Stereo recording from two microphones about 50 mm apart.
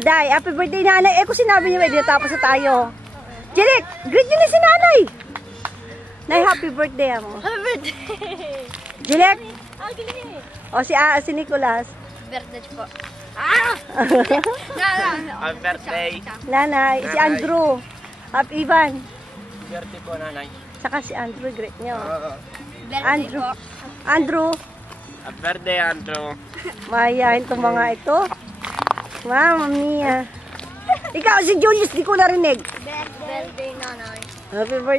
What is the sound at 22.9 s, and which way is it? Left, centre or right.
Speech, right.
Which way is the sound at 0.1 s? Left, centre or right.
Right.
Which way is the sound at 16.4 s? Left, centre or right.
Right.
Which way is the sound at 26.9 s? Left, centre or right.
Right.